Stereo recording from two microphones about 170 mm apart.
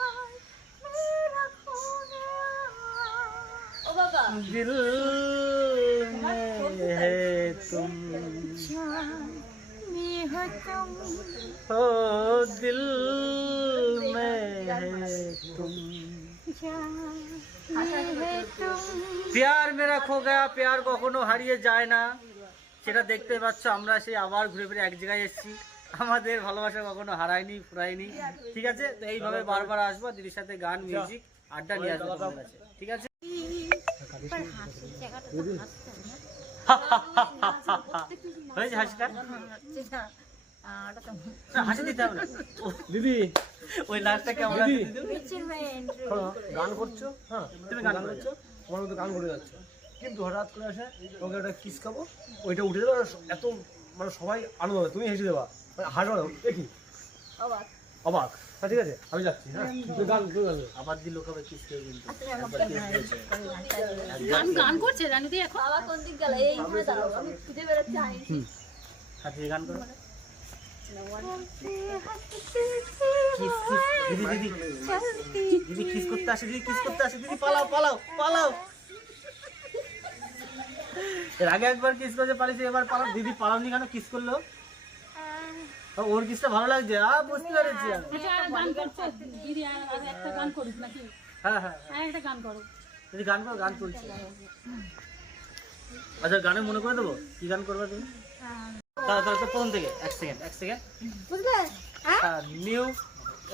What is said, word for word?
दिल में है तुम हो दिल में है तुम प्यार मेरा खो गया प्यार কখনো হারিয়ে যায় না সেটা দেখতে পাচ্ছ আমরা সেই আবার ঘুরে ফিরে এক জায়গায় এসেছি আমাদের ভালোবাসা কখনো হারায়নি ফুরায়নি ঠিক আছে তো এইভাবে বারবার আসবো দিদির সাথে গান মিউজিক আড্ডা নিয়ে আসবো তোমাদের কাছে ঠিক আছে হয়েছে হাসিটা হাসি দিতে হবে না দিদি ওই লাস্টটা কেমন গান করছো হ্যাঁ তুমি গান করছো তোমার মতো গান করে যাচ্ছ কিন্তু হঠাৎ করে আসে ওকে একটা কিস খাবো ওইটা উঠে দেবো এত মানে সবাই আনন্দ হবে তুমি হেসে দেবা হাসো না দেখি অবাক অবাক ঠিক আছে আমি যাচ্ছি হ্যাঁ গান আবার দিল কবে কিস করে গান গান করছে জানি তুই এখন বাবা কোন দিক গেল এই ঘুরে দাঁড়াও আমি খুঁজে বেরোচ্ছি আইছি সাথে গান করো কিস কিস দিদি দিদি দিদি কিস করতে আসে দিদি কিস করতে আসে দিদি পালাও পালাও পালাও এর আগে একবার কিস করতে পারিস এবার পালাও দিদি পালাওনি কেন কিস করলো ওর কিসটা ভালো লাগছে আ বুঝতে পেরেছি গান করছো দিদি আর একটা গান করিস নাকি হ্যাঁ হ্যাঁ হ্যাঁ একটা গান করো দিদি গান করো গান করছি আচ্ছা গানে মনে করে দেবো কি গান করবে তুমি তাহলে তো প্রথম থেকে এক সেকেন্ড এক সেকেন্ড বুঝলে হ্যাঁ নিউ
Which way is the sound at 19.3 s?
5° left (ahead or behind).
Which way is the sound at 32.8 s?
10° left (ahead or behind).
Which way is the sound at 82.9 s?
Centre (ahead or behind).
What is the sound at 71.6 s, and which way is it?
Speech, 5° left (ahead or behind).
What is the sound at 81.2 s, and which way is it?
Speech, 10° right (ahead or behind).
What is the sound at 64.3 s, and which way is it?
A woman's voice, 40° left (ahead or behind).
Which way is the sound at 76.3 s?
5° left (ahead or behind).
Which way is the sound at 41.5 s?
Centre (ahead or behind).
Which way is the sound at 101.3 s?
20° left (ahead or behind).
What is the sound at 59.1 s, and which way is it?
Speech, 20° right (ahead or behind).